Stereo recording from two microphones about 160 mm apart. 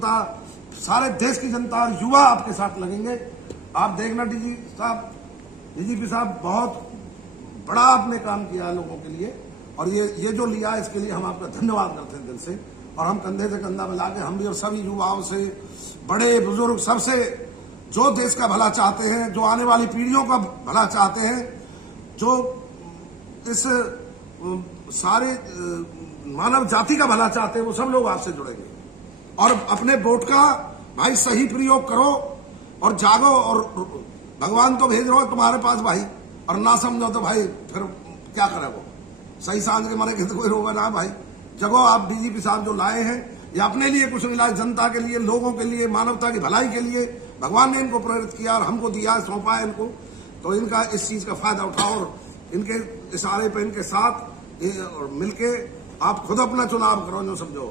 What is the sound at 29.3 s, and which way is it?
A man's voice, 35° left (ahead or behind).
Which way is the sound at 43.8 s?
35° left (ahead or behind).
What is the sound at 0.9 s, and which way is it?
A man's voice, 20° left (ahead or behind).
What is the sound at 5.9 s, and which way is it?
A man's voice, 15° left (ahead or behind).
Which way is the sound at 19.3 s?
25° left (ahead or behind).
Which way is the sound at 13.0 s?
20° left (ahead or behind).